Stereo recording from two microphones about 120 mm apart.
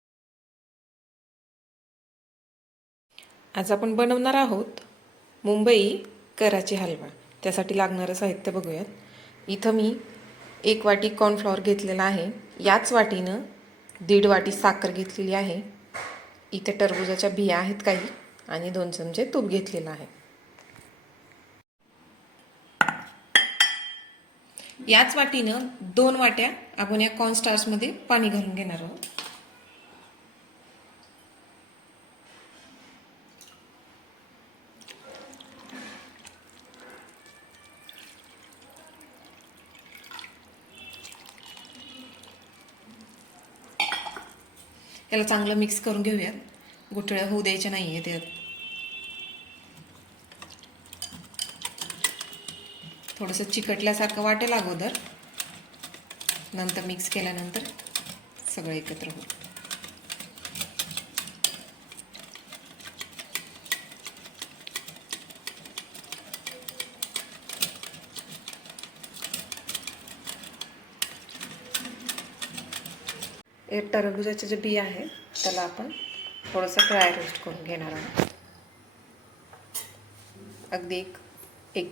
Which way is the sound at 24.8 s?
90° left.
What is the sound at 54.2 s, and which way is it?
A woman's voice, 70° left (ahead or behind).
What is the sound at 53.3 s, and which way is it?
A woman's voice, 70° left (ahead or behind).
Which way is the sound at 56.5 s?
60° left (ahead or behind).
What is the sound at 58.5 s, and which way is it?
A woman's voice, 70° left (ahead or behind).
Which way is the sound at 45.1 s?
85° left.